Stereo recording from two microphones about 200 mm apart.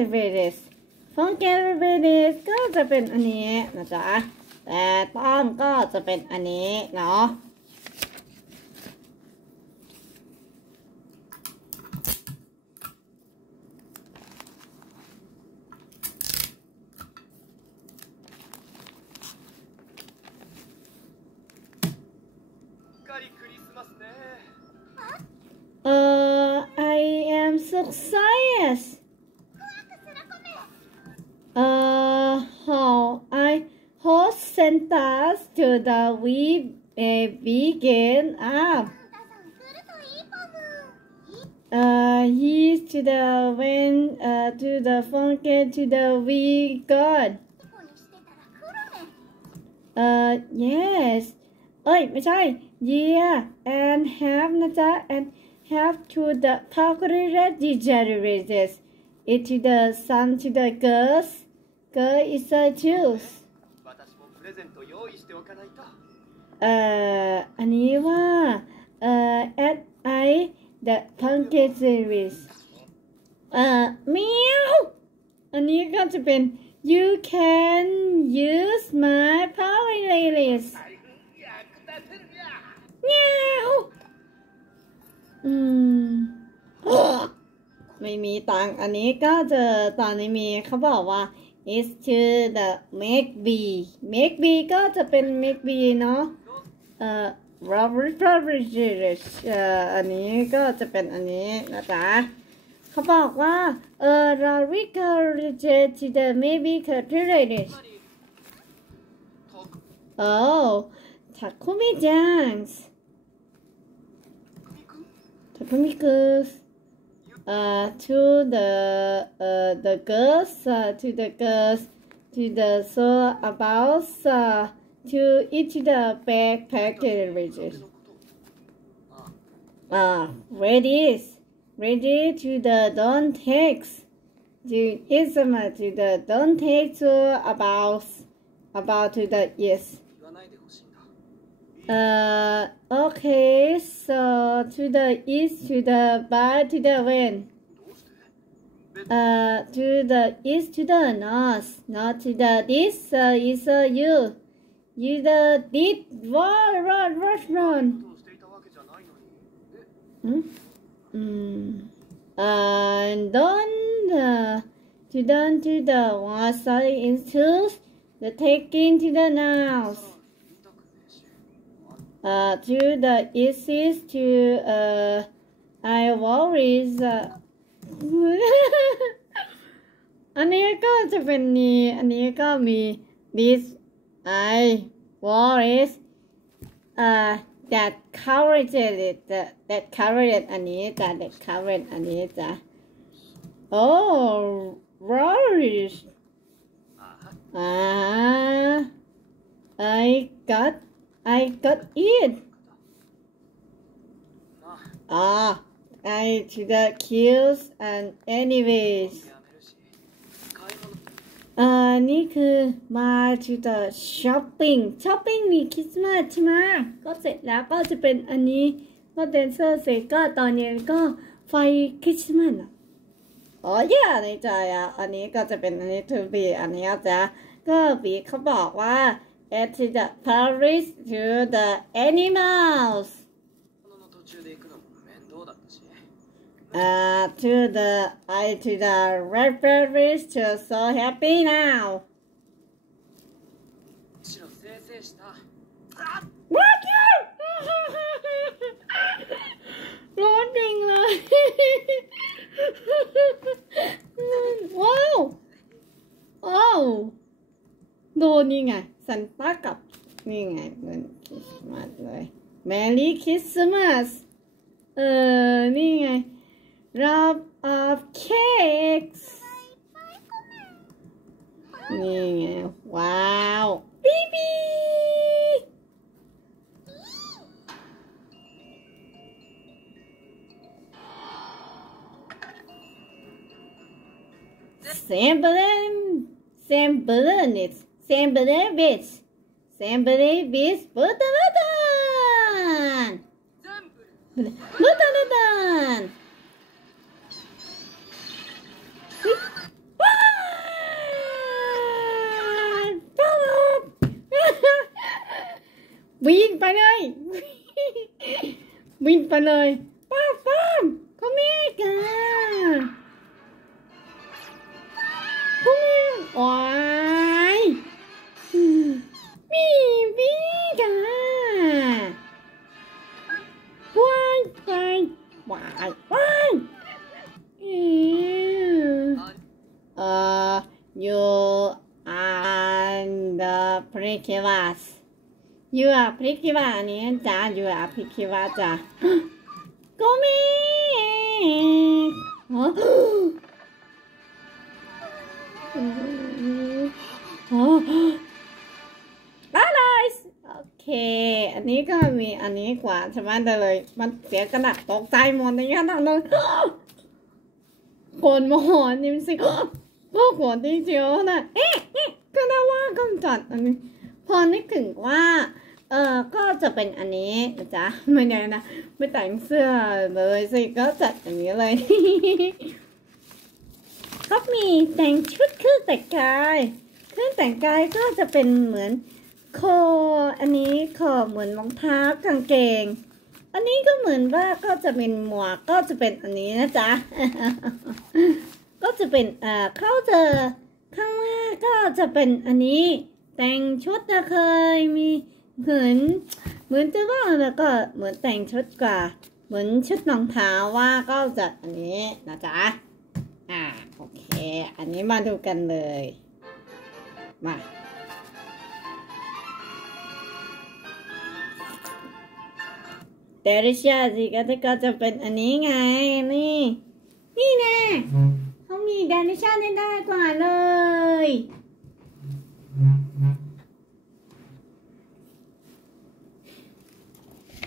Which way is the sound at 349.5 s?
30° right (ahead or behind).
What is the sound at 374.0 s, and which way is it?
Speech, 35° right (ahead or behind).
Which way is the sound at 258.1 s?
30° right (ahead or behind).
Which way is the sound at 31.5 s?
30° right (ahead or behind).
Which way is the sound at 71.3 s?
30° right (ahead or behind).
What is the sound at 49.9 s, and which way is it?
Speech, 30° right (ahead or behind).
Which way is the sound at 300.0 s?
30° right (ahead or behind).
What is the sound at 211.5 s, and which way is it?
Speech, 30° right (ahead or behind).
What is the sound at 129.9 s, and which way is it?
Speech, 30° right (ahead or behind).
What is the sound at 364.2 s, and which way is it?
Speech, 35° right (ahead or behind).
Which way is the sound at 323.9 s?
25° right (ahead or behind).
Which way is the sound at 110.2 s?
30° right (ahead or behind).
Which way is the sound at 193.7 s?
30° right (ahead or behind).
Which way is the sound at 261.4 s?
30° right (ahead or behind).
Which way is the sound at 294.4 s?
30° right (ahead or behind).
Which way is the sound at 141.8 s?
30° right (ahead or behind).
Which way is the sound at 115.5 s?
30° right (ahead or behind).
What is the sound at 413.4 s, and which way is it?
A woman's voice, 30° right (ahead or behind).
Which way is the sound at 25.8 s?
30° right (ahead or behind).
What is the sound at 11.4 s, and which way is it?
Typewriter, 50° right (ahead or behind).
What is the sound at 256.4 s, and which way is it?
Speech, 30° right (ahead or behind).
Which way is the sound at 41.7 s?
30° right (ahead or behind).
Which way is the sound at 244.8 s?
30° right (ahead or behind).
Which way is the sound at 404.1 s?
30° right (ahead or behind).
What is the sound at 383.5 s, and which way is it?
Speech, 30° right (ahead or behind).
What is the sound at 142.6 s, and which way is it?
Speech, 30° right (ahead or behind).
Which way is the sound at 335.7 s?
30° right (ahead or behind).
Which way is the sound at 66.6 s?
30° right (ahead or behind).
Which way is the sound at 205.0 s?
30° right (ahead or behind).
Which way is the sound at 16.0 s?
55° right (ahead or behind).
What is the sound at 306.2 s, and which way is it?
A woman's voice, 30° right (ahead or behind).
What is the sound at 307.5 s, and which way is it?
Giggle, 30° right (ahead or behind).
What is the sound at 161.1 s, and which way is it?
A woman's voice, 35° right (ahead or behind).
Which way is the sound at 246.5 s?
30° right (ahead or behind).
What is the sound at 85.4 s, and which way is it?
A woman's voice, 35° right (ahead or behind).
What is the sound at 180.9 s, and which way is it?
Speech, 80° right.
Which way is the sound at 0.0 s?
30° right (ahead or behind).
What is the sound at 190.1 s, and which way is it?
A woman's voice, 30° right (ahead or behind).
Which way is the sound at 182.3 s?
25° right (ahead or behind).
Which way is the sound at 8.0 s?
40° right (ahead or behind).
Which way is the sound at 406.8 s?
Centre (ahead or behind).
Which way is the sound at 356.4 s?
30° right (ahead or behind).